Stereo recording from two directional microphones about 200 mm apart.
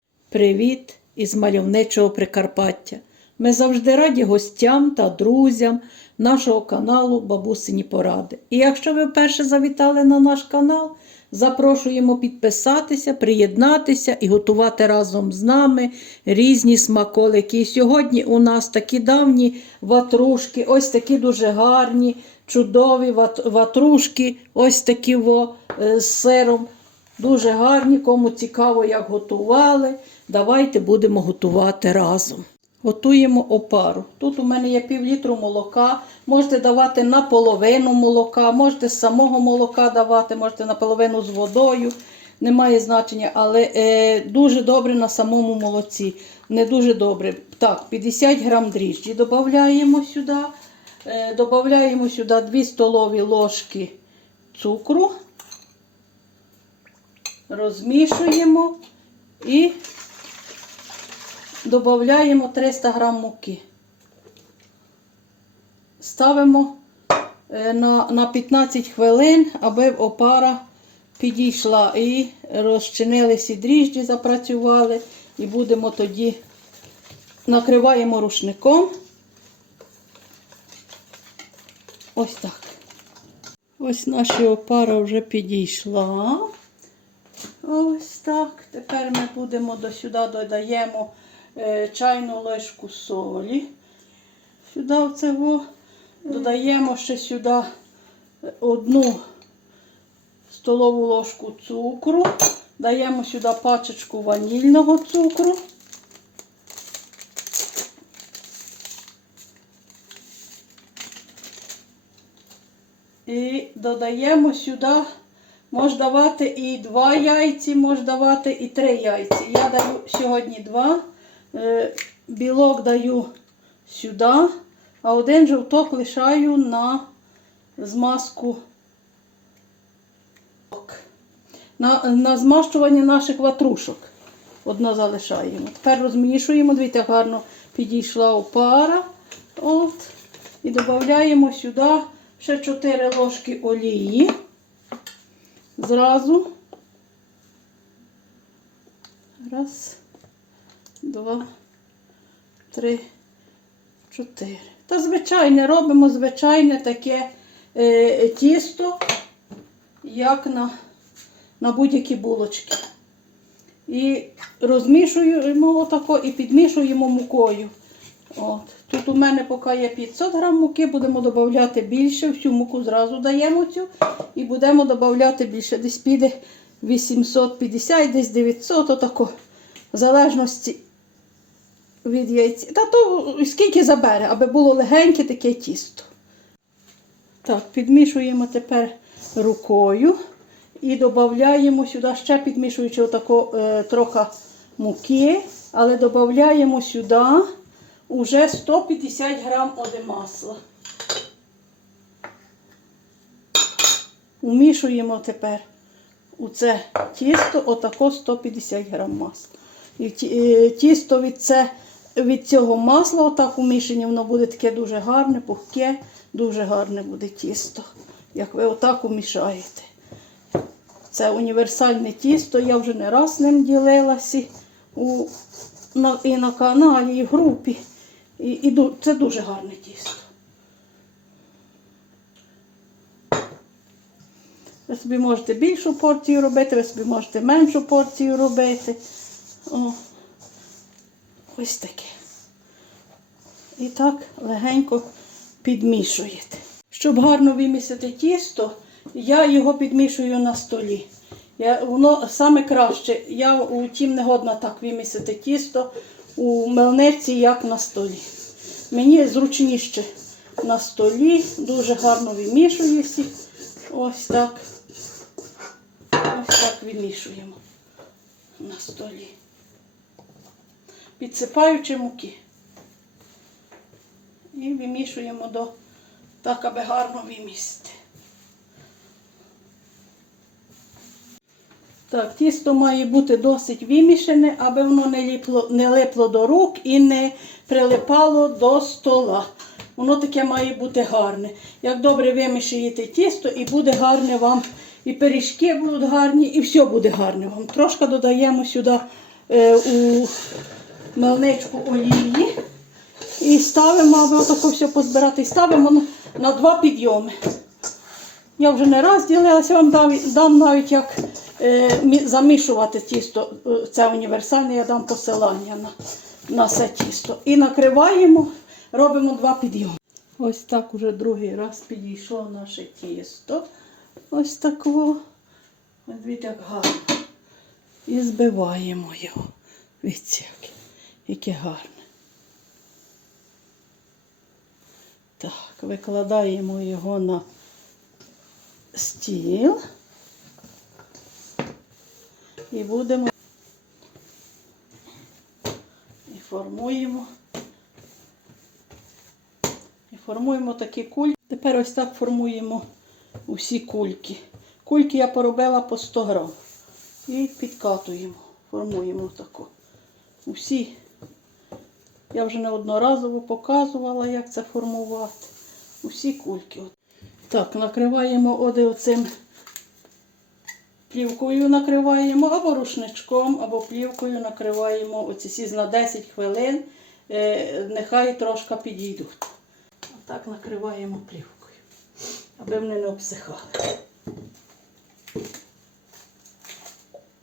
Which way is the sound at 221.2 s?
40° left (ahead or behind).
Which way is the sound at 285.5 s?
40° left (ahead or behind).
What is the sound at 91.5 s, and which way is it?
Speech, 30° left (ahead or behind).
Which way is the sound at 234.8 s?
40° left (ahead or behind).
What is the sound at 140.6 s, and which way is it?
A woman's voice, 40° left (ahead or behind).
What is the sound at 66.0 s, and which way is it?
A woman's voice, 45° left (ahead or behind).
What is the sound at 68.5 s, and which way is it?
Speech, 45° left (ahead or behind).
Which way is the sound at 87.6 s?
50° left (ahead or behind).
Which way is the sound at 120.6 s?
45° left (ahead or behind).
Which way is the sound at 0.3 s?
55° left (ahead or behind).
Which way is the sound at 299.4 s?
40° left (ahead or behind).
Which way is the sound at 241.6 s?
40° left (ahead or behind).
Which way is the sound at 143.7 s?
50° left (ahead or behind).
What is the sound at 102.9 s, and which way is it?
Speech, 30° left (ahead or behind).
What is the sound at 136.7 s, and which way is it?
A woman's voice, 45° left (ahead or behind).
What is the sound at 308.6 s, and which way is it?
Speech, 30° left (ahead or behind).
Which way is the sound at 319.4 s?
45° left (ahead or behind).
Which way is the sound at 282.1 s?
45° left (ahead or behind).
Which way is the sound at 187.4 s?
50° left (ahead or behind).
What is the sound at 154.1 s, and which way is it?
A woman's voice, 45° left (ahead or behind).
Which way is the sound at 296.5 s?
50° left (ahead or behind).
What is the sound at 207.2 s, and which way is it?
Speech, 40° left (ahead or behind).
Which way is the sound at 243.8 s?
40° left (ahead or behind).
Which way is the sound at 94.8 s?
45° left (ahead or behind).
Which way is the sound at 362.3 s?
30° left (ahead or behind).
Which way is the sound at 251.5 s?
35° left (ahead or behind).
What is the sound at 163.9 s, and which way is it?
Speech, 45° left (ahead or behind).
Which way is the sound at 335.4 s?
45° left (ahead or behind).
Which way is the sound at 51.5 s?
45° left (ahead or behind).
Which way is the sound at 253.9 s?
40° left (ahead or behind).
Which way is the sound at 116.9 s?
40° left (ahead or behind).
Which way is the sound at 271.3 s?
35° left (ahead or behind).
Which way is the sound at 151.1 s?
45° left (ahead or behind).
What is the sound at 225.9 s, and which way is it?
Speech, 40° left (ahead or behind).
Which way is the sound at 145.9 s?
45° left (ahead or behind).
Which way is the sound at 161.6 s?
45° left (ahead or behind).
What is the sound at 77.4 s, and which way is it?
Speech, 45° left (ahead or behind).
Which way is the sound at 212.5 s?
40° left (ahead or behind).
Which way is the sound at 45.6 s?
50° left (ahead or behind).